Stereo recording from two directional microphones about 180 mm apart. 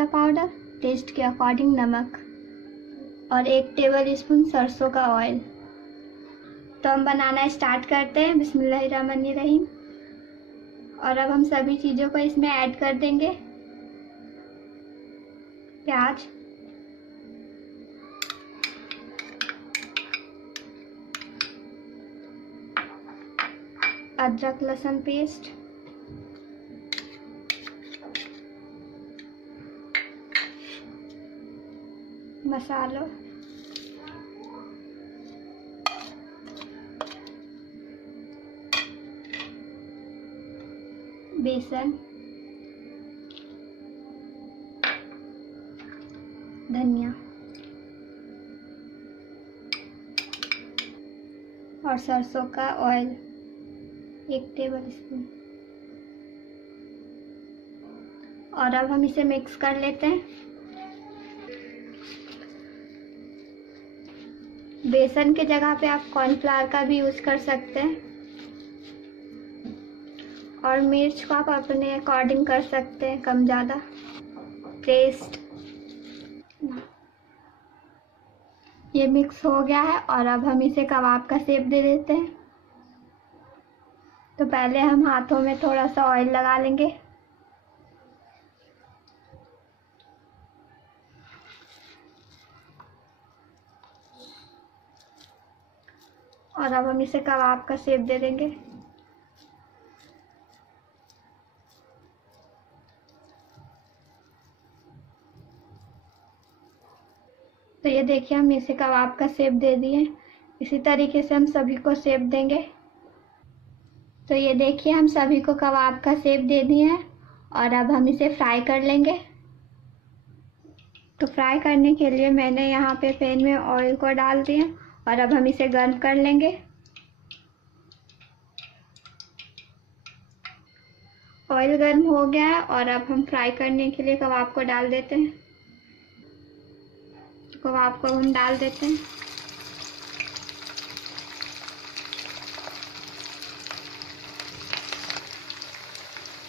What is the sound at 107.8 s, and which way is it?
A woman's voice, 35° right (ahead or behind).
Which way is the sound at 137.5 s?
55° right (ahead or behind).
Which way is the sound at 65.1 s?
40° right (ahead or behind).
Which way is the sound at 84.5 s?
35° right (ahead or behind).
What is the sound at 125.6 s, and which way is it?
A woman's voice, 50° right (ahead or behind).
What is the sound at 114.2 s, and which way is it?
A woman's voice, 20° right (ahead or behind).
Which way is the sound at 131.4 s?
40° right (ahead or behind).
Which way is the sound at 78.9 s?
25° right (ahead or behind).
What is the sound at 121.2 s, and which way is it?
A woman's voice, 45° right (ahead or behind).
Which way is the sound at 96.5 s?
40° right (ahead or behind).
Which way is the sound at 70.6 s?
45° right (ahead or behind).